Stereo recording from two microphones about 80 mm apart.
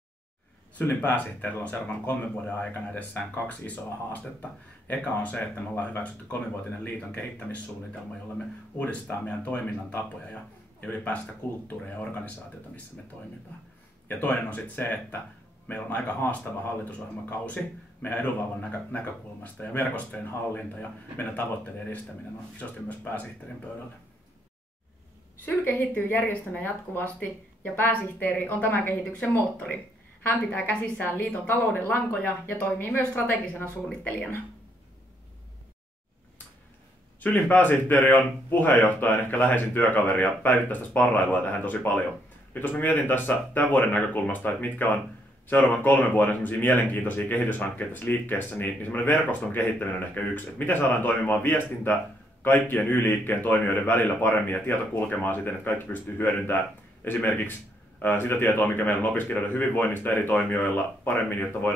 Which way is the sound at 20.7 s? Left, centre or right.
Left.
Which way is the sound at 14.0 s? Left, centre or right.
Centre.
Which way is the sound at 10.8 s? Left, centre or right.
Centre.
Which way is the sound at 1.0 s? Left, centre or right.
Centre.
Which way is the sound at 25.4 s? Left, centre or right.
Left.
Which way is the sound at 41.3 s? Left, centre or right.
Centre.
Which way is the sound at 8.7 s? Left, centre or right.
Centre.